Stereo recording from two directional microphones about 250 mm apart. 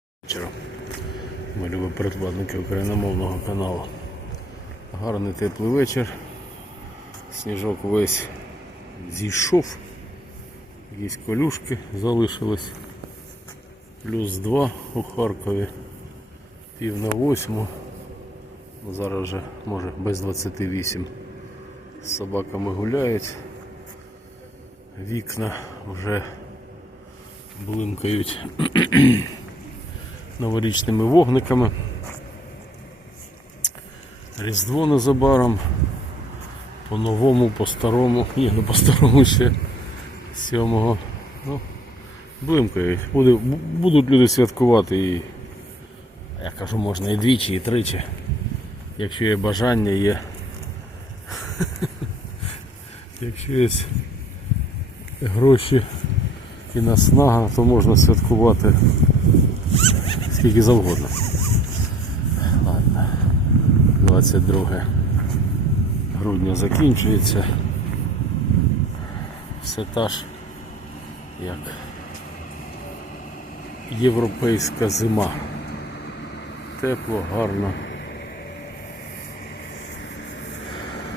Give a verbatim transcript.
Ми любі передплатники україномовного каналу. Гарний теплий вечір. Сніжок весь зійшов. Якісь колюшки залишились. Плюс два у Харкові. Пів на восьму. Зараз вже може без двадцяти вісім. З собаками гуляють. Вікна вже блимкають новорічними вогниками. Різдво незабаром. По-новому, по-старому. Ні, не по-старому ще. Сьомого. Ну, блимкають. Буде, будуть люди святкувати і, я кажу, можна і двічі, і тричі. Якщо є бажання, є. Якщо є гроші і наснага, то можна святкувати скільки завгодно. Ладно. двадцять друге грудня закінчується. Все та ж, як європейська зима. Тепло, гарно.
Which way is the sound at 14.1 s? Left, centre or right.
Centre.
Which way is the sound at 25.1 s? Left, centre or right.
Centre.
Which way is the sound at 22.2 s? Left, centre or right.
Centre.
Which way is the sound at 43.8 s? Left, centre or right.
Left.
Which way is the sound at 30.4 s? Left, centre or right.
Centre.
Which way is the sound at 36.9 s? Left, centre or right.
Left.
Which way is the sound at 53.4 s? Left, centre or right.
Left.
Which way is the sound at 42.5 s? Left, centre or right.
Centre.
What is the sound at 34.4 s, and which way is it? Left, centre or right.
Speech, centre.